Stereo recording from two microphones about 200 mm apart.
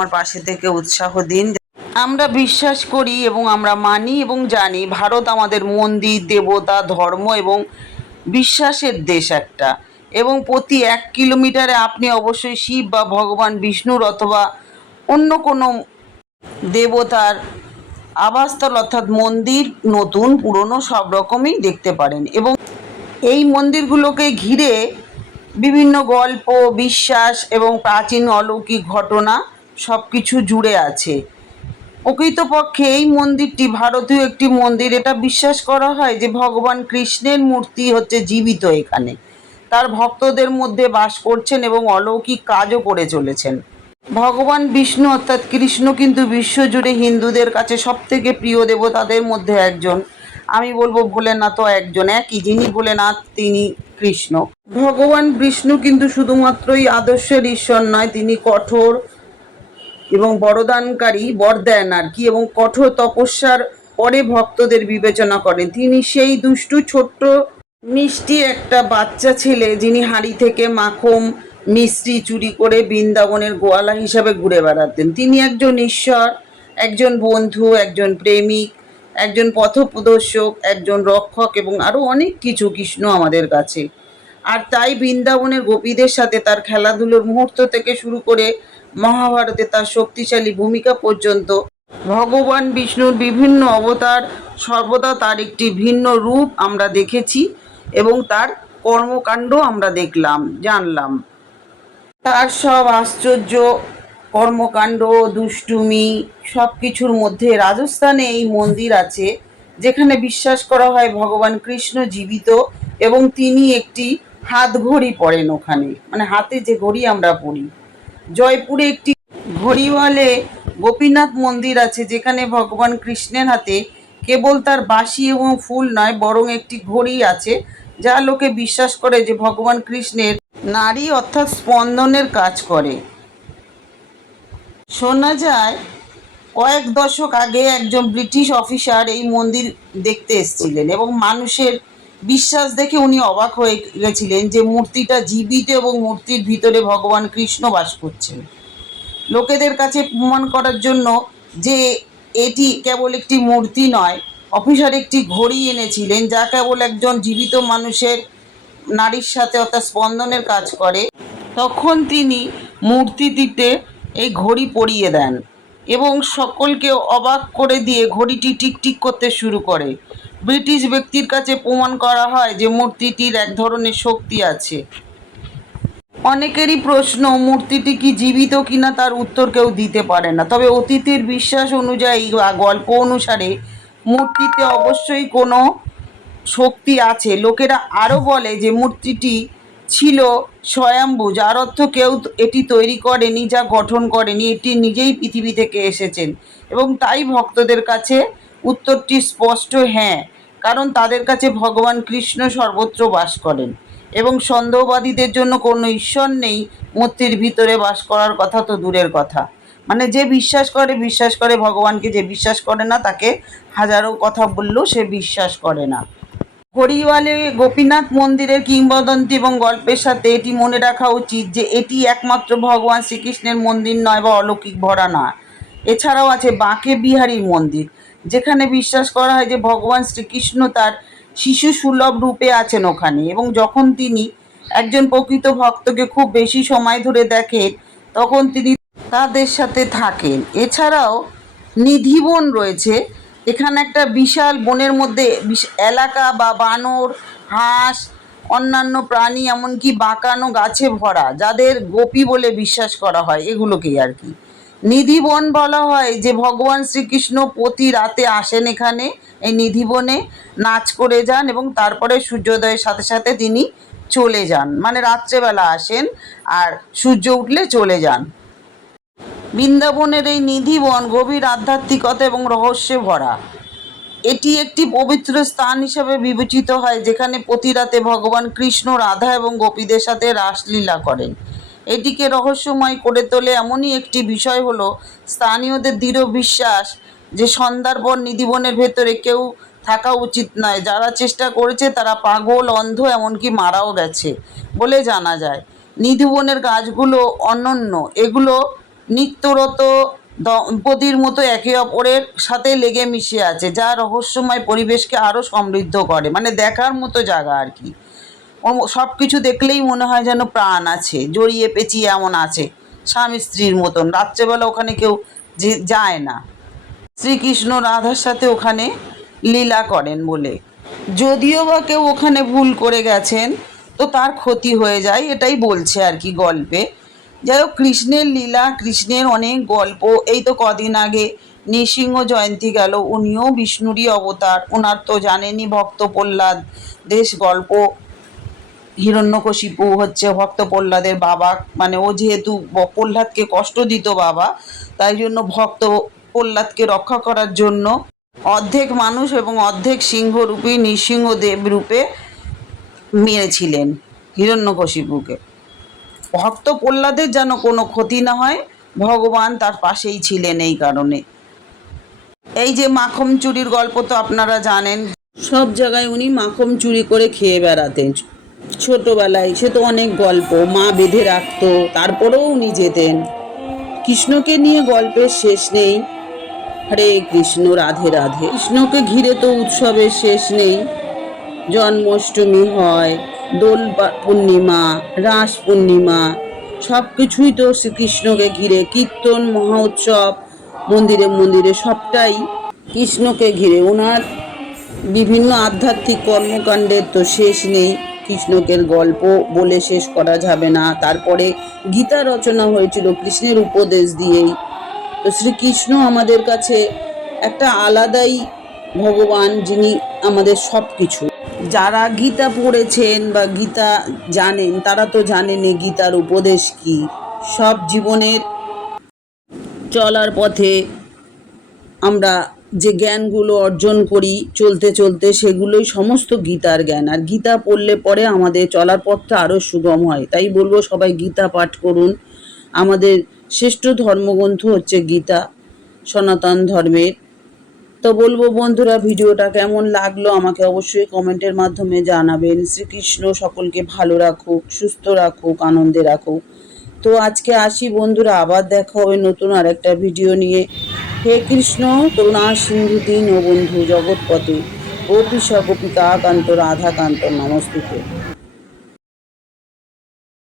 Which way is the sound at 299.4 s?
10° left (ahead or behind).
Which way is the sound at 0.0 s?
10° left (ahead or behind).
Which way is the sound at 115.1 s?
Centre (ahead or behind).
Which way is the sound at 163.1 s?
15° right (ahead or behind).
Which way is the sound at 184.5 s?
10° left (ahead or behind).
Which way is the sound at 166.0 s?
15° left (ahead or behind).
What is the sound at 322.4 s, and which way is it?
Speech, 15° left (ahead or behind).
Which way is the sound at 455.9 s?
10° left (ahead or behind).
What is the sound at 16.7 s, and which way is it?
Speech, 10° left (ahead or behind).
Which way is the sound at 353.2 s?
15° left (ahead or behind).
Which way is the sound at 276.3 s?
10° left (ahead or behind).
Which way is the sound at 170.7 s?
10° right (ahead or behind).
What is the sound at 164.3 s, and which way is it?
Speech, 10° left (ahead or behind).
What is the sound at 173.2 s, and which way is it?
Speech, 10° left (ahead or behind).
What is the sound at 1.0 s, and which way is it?
Speech, 20° left (ahead or behind).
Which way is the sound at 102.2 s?
Centre (ahead or behind).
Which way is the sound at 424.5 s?
10° left (ahead or behind).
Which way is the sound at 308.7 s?
10° left (ahead or behind).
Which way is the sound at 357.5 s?
30° left (ahead or behind).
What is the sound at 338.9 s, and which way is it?
Speech, 15° left (ahead or behind).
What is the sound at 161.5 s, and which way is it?
Speech, 10° left (ahead or behind).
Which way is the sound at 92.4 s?
5° right (ahead or behind).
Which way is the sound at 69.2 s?
10° left (ahead or behind).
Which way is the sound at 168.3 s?
15° right (ahead or behind).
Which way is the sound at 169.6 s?
15° left (ahead or behind).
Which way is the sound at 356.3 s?
15° left (ahead or behind).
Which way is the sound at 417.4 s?
15° left (ahead or behind).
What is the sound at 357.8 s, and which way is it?
Speech, 15° left (ahead or behind).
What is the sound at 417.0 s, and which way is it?
Male singing, centre (ahead or behind).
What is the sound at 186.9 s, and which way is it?
Speech, 10° left (ahead or behind).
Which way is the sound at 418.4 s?
Centre (ahead or behind).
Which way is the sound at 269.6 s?
10° left (ahead or behind).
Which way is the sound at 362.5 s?
15° left (ahead or behind).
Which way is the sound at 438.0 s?
10° left (ahead or behind).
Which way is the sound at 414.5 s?
10° left (ahead or behind).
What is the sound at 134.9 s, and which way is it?
A man's voice, 15° left (ahead or behind).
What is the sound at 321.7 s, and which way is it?
A man's voice, 25° left (ahead or behind).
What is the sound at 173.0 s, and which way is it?
Speech, 15° right (ahead or behind).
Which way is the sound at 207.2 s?
10° left (ahead or behind).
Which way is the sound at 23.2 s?
10° left (ahead or behind).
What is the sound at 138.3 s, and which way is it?
A woman's voice, 15° left (ahead or behind).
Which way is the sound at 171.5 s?
10° left (ahead or behind).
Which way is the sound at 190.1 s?
10° left (ahead or behind).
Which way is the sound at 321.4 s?
10° left (ahead or behind).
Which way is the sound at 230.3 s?
5° left (ahead or behind).